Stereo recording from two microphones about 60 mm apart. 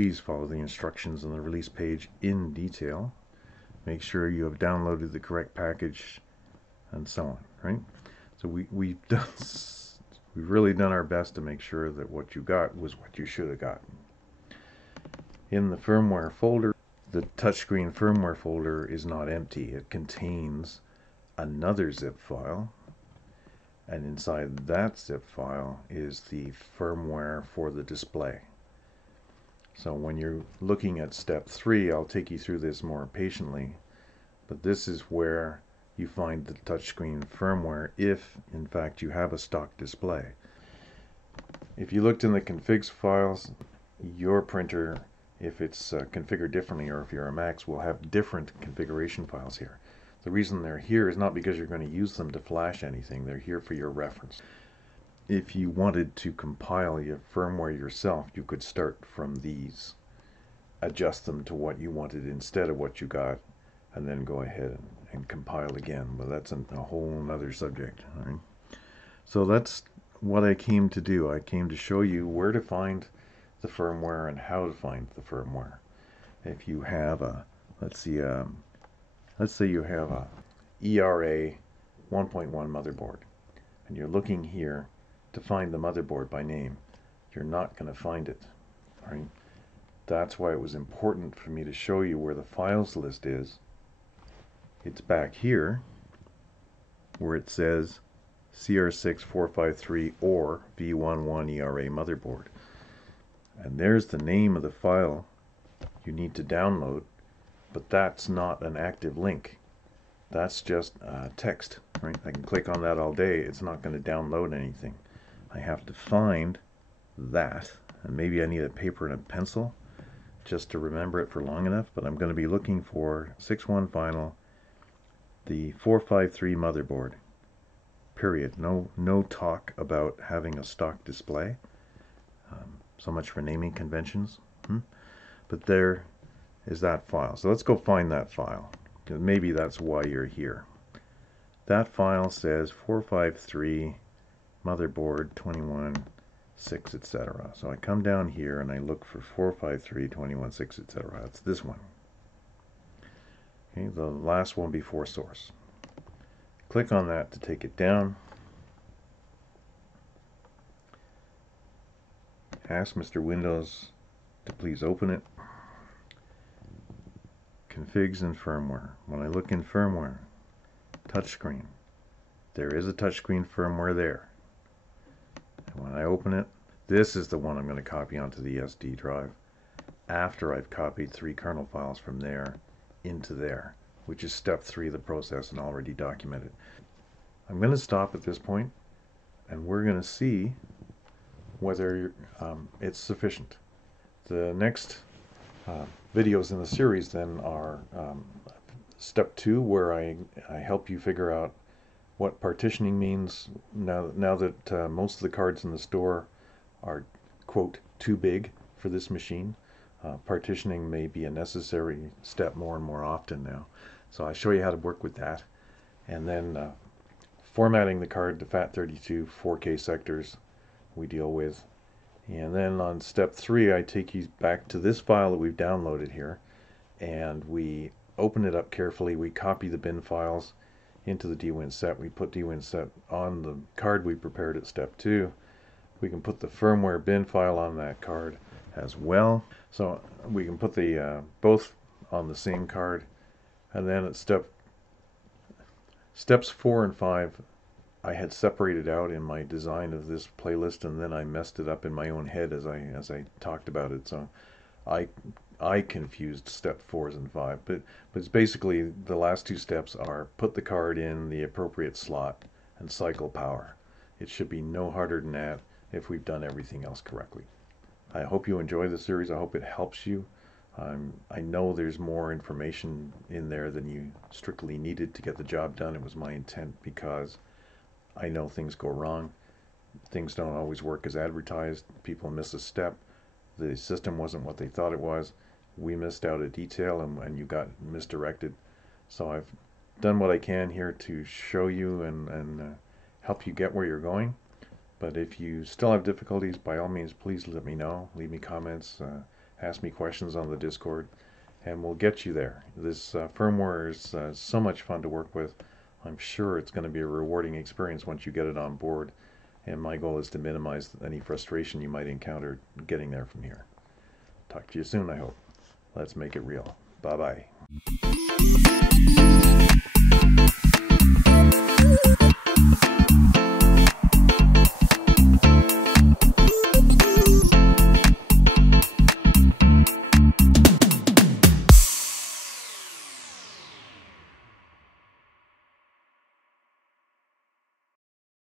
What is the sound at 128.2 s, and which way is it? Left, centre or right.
Speech, left.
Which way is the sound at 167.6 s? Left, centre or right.
Centre.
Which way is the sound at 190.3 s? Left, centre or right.
Centre.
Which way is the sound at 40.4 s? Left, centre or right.
Centre.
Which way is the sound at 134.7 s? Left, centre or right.
Centre.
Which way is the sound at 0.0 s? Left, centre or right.
Centre.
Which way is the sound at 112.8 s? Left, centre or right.
Centre.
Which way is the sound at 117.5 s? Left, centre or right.
Centre.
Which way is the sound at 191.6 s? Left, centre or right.
Centre.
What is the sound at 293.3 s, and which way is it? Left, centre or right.
Speech, centre.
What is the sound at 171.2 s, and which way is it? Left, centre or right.
Speech, centre.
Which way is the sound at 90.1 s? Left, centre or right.
Centre.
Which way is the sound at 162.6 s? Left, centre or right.
Centre.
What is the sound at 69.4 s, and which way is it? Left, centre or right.
Speech, centre.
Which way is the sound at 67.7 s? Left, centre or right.
Centre.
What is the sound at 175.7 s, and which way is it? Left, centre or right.
Speech, centre.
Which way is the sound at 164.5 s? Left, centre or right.
Left.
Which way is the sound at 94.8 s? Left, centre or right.
Centre.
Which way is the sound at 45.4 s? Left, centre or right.
Centre.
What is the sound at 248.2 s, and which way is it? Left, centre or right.
Speech, centre.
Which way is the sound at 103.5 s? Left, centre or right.
Centre.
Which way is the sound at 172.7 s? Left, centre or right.
Left.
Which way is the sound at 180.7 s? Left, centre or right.
Centre.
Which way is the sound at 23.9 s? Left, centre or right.
Centre.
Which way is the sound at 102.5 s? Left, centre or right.
Centre.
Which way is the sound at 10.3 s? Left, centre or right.
Centre.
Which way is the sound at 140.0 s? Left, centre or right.
Centre.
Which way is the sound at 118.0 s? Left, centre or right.
Left.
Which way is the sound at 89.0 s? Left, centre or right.
Centre.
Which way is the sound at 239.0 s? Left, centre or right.
Centre.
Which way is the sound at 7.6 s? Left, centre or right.
Centre.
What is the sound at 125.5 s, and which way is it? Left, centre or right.
Speech, left.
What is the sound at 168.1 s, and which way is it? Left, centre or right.
Speech, centre.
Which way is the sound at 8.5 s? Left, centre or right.
Centre.